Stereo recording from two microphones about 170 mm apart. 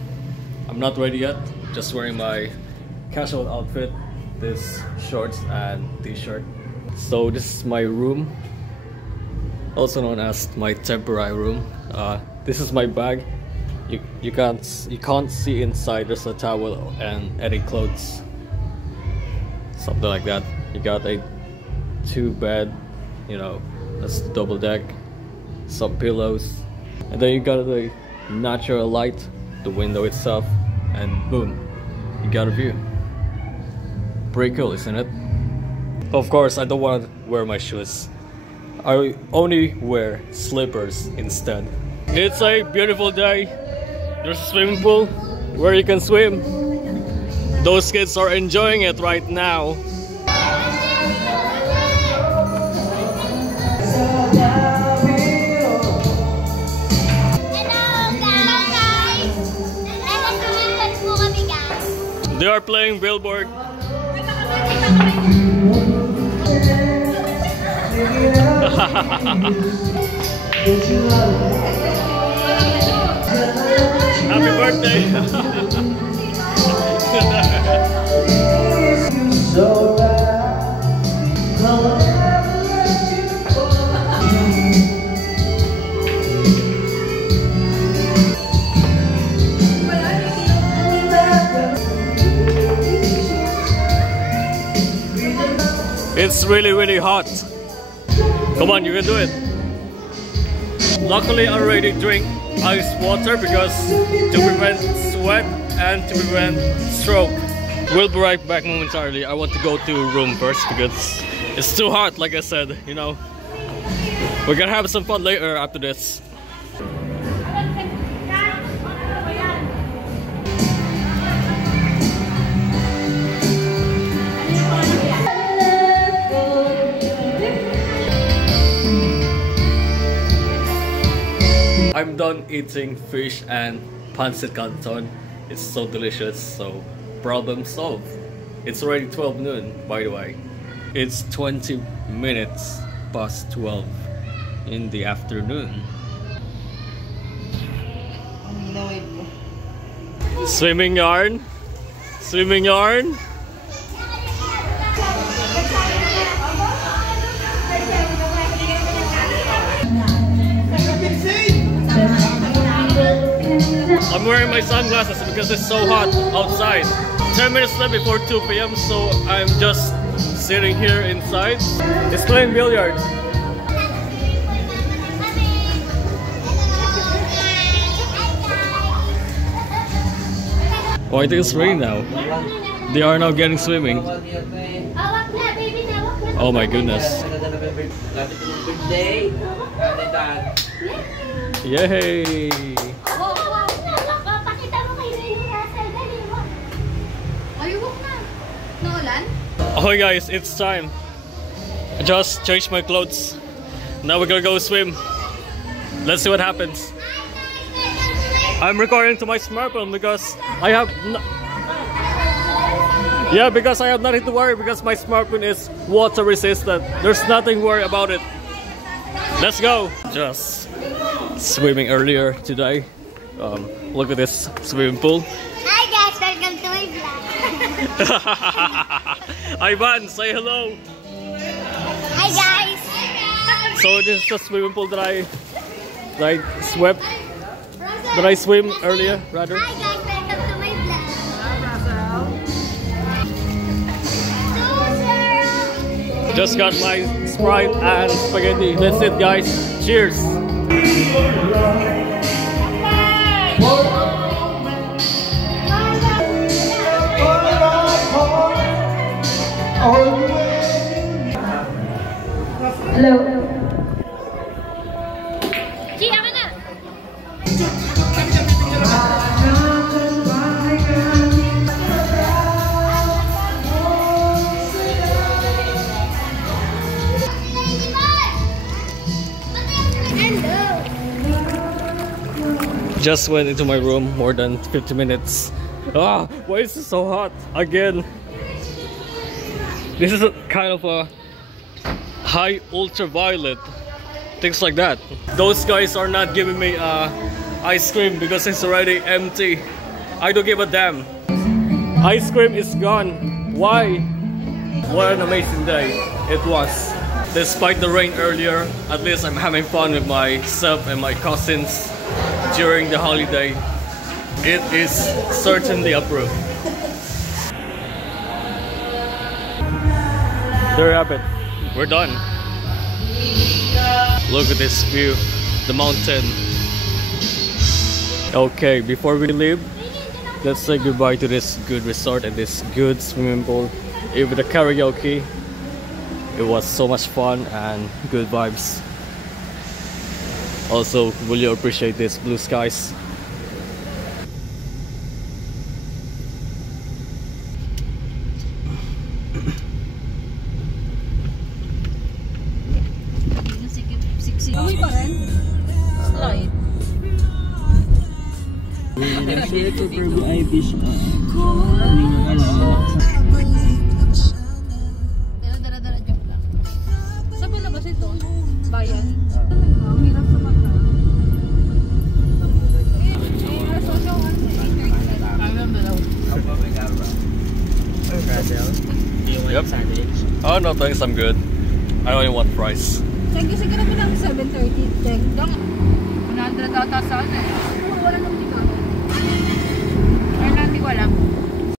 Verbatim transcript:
I'm not ready yet, just wearing my casual outfit, this shorts and t-shirt. So this is my room, also known as my temporary room. Uh, this is my bag. You you can't you can't see inside. There's a towel and any clothes, something like that. You got a two bed, you know, that's the double deck, some pillows, and then you got the natural light, the window itself, and boom, you got a view. Pretty cool, isn't it? Of course, I don't want to wear my shoes. I only wear slippers instead. It's a beautiful day. There's a swimming pool where you can swim. Those kids are enjoying it right now. They are playing Billboard. Happy birthday! It's really really hot. Come on, you can do it. Luckily I already drink ice water because to prevent sweat and to prevent stroke. We'll be right back momentarily. I want to go to room first because it's too hot, like I said, you know. We're gonna have some fun later after this. I'm done eating fish and pancit canton. It's so delicious, so problem solved. It's already twelve noon, by the way. It's twenty minutes past twelve in the afternoon. Swimming yarn? Swimming yarn? I'm wearing my sunglasses because it's so hot outside. ten minutes left before two P M so I'm just sitting here inside. It's playing billiards. Oh, I think it's raining now. They are now getting swimming. Oh my goodness. Yay! Okay guys, it's time. I just changed my clothes. Now we're gonna go swim. Let's see what happens. I'm recording to my smartphone because I have no yeah because I have nothing to worry because my smartphone is water resistant. There's nothing to worry about it. Let's go. Just swimming earlier today. Um, look at this swimming pool. Hi guys, welcome to my vlog. Ivan, say hello. Hi guys. So this is the swimming pool that I that I swept that I swim earlier rather. Hi guys, welcome to my vlog. Just got my Sprite and spaghetti. That's it guys. Cheers. Hello. Chị ăn à? Just went into my room more than fifty minutes. Ah, why is it so hot again? This is a kind of a high ultraviolet, things like that. Those guys are not giving me uh, ice cream because it's already empty. I don't give a damn. Ice cream is gone. Why? What an amazing day it was. Despite the rain earlier, at least I'm having fun with myself and my cousins during the holiday. It is certainly approved. There you have it. We're done. Look at this view, the mountain. Okay, before we leave, let's say goodbye to this good resort and this good swimming pool. Even the karaoke, it was so much fun and good vibes. Also, will you appreciate this blue skies? Yep. Oh no thanks, I'm good. I only want fries. Thank you, siguro mo lang seven thirty. Thank you. one hundred ata sana eh. Wala nang tingnan. Ay, nanti ko alam.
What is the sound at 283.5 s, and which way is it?
A man's voice, 30° right (ahead or behind).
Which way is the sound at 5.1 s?
10° left (ahead or behind).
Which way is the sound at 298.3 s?
20° left (ahead or behind).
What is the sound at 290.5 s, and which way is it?
A man's voice, 25° right (ahead or behind).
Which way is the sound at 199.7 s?
5° left (ahead or behind).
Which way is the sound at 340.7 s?
5° right (ahead or behind).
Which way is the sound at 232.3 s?
10° left (ahead or behind).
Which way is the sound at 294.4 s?
10° left (ahead or behind).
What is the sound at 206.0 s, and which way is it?
Speech, centre (ahead or behind).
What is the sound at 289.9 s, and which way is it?
A man's voice, 15° right (ahead or behind).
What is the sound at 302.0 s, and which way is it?
Speech, 10° right (ahead or behind).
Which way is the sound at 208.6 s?
10° right (ahead or behind).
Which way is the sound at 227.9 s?
5° left (ahead or behind).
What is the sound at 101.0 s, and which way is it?
Speech, 10° left (ahead or behind).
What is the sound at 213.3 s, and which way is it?
Speech, centre (ahead or behind).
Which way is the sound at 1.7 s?
10° left (ahead or behind).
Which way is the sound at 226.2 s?
5° right (ahead or behind).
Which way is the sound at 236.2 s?
10° right (ahead or behind).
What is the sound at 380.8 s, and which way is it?
Speech, 10° left (ahead or behind).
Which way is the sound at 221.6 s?
25° right (ahead or behind).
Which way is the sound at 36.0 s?
5° right (ahead or behind).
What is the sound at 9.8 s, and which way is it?
Speech, 40° right (ahead or behind).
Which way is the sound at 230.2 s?
5° right (ahead or behind).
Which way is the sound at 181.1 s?
5° left (ahead or behind).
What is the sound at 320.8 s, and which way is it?
Speech, 20° left (ahead or behind).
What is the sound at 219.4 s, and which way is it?
Speech, centre (ahead or behind).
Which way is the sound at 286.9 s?
15° right (ahead or behind).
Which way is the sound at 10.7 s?
15° right (ahead or behind).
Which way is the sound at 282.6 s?
5° left (ahead or behind).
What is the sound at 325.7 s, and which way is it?
Speech, 5° right (ahead or behind).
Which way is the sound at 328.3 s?
Centre (ahead or behind).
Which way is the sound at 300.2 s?
5° left (ahead or behind).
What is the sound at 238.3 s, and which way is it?
Speech, 15° right (ahead or behind).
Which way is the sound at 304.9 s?
10° left (ahead or behind).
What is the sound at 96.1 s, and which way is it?
Speech, 10° right (ahead or behind).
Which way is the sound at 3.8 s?
10° left (ahead or behind).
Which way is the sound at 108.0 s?
Centre (ahead or behind).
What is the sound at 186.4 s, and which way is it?
Speech, centre (ahead or behind).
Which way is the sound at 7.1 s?
5° right (ahead or behind).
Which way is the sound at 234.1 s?
5° right (ahead or behind).